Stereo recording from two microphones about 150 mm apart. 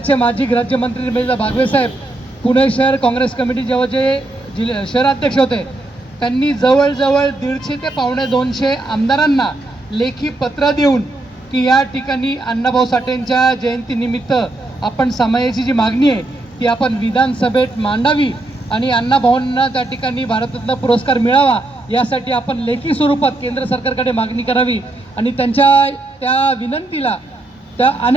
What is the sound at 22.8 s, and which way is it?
Speech, 40° left (ahead or behind).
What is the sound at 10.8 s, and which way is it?
A man's voice, 25° left (ahead or behind).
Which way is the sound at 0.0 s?
10° left (ahead or behind).